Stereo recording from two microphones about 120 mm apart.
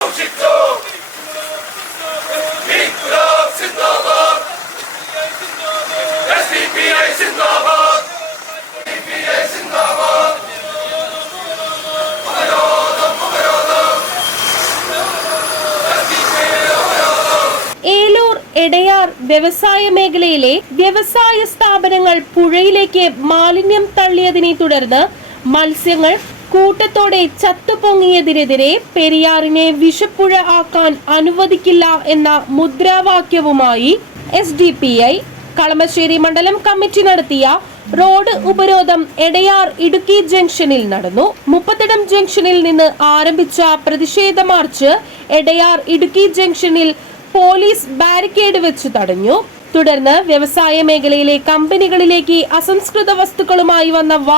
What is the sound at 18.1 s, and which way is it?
Speech, 70° right (ahead or behind).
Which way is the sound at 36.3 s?
55° right (ahead or behind).